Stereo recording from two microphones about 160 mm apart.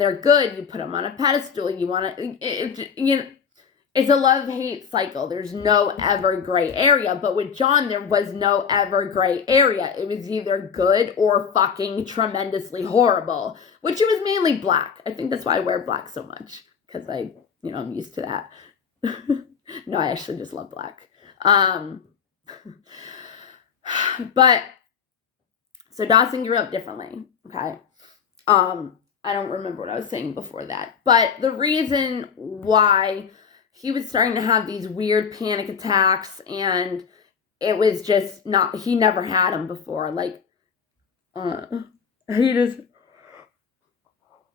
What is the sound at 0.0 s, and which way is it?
Speech, 25° right (ahead or behind).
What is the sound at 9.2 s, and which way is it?
Speech, 25° right (ahead or behind).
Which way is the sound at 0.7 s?
35° right (ahead or behind).